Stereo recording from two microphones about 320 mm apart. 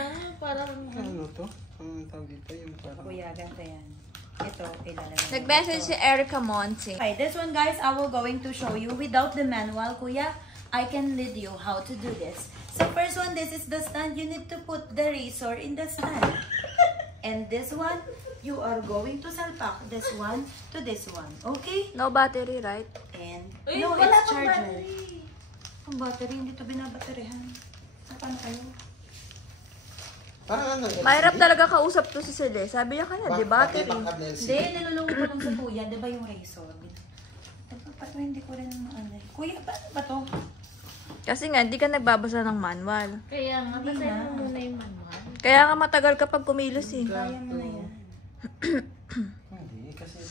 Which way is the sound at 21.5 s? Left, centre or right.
Centre.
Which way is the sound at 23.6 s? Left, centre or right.
Left.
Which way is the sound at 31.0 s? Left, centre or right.
Centre.